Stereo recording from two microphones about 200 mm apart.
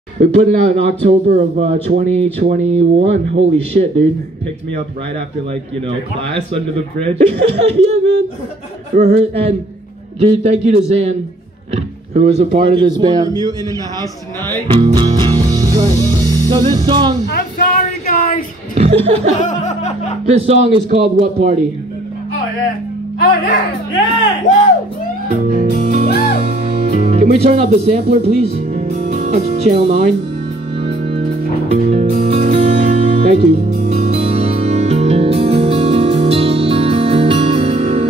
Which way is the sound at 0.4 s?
30° right (ahead or behind).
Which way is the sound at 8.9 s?
35° right (ahead or behind).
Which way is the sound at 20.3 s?
30° right (ahead or behind).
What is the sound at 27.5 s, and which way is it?
A man's voice, 30° right (ahead or behind).